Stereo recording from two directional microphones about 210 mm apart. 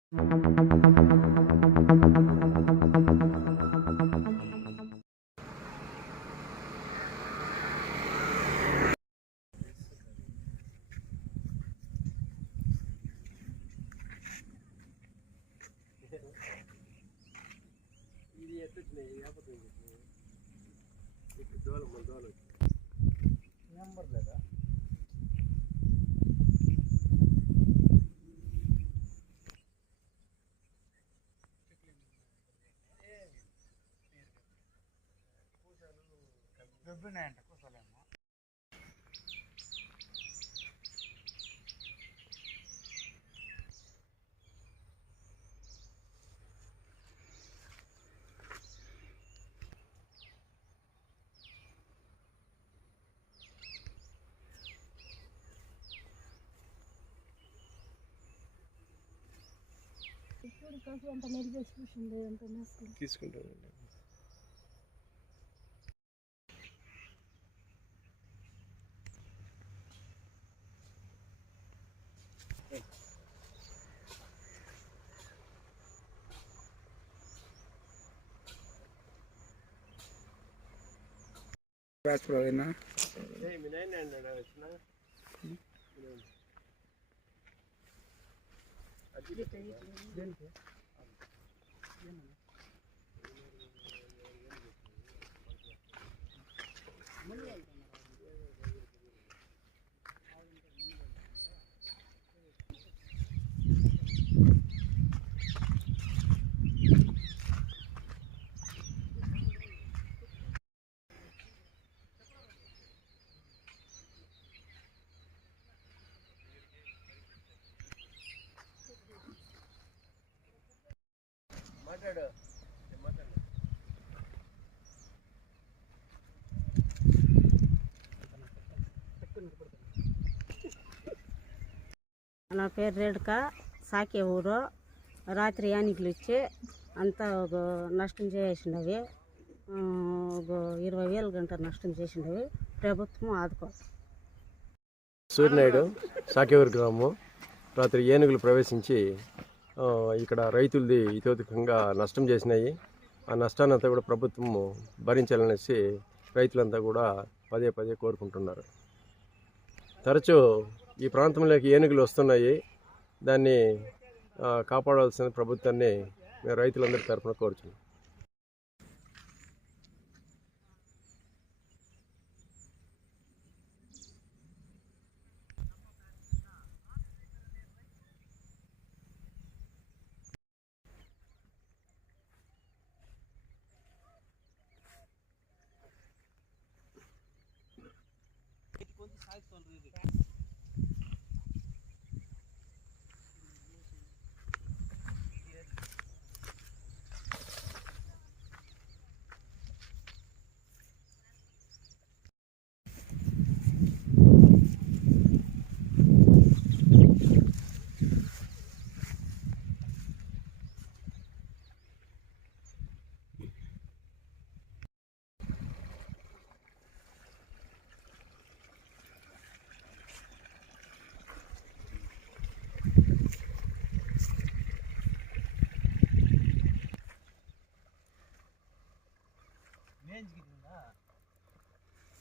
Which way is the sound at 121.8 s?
50° left (ahead or behind).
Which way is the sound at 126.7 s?
50° right (ahead or behind).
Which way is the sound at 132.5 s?
5° left (ahead or behind).